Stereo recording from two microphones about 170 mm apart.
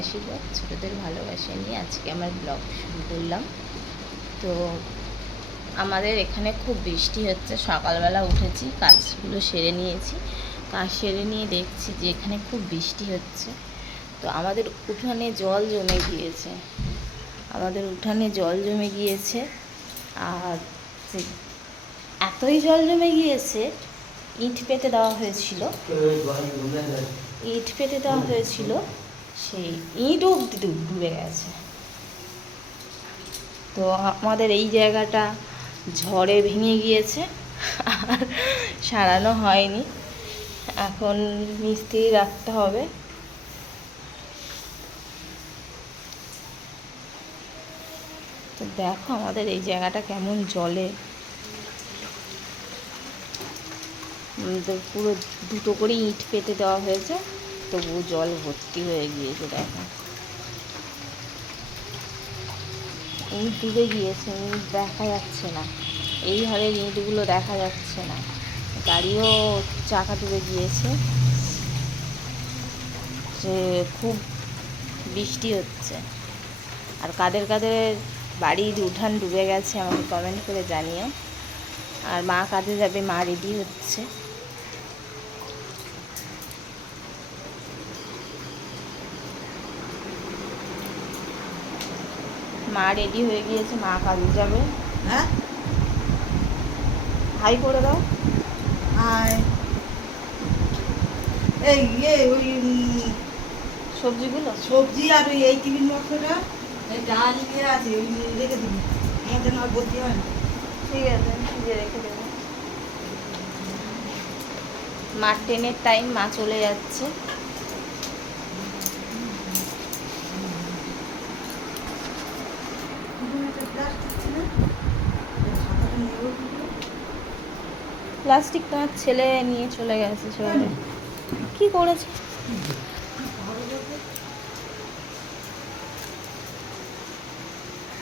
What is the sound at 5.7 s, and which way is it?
A woman's voice, 10° right (ahead or behind).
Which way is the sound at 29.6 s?
5° right (ahead or behind).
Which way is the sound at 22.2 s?
10° right (ahead or behind).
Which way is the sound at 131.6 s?
10° right (ahead or behind).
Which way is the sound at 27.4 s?
10° right (ahead or behind).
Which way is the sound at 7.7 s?
20° right (ahead or behind).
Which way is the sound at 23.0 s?
10° right (ahead or behind).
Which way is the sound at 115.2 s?
5° left (ahead or behind).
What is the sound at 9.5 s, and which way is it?
A woman's voice, 15° right (ahead or behind).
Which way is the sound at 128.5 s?
Centre (ahead or behind).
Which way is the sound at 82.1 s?
Centre (ahead or behind).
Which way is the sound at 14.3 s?
15° right (ahead or behind).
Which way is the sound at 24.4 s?
5° right (ahead or behind).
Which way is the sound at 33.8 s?
10° right (ahead or behind).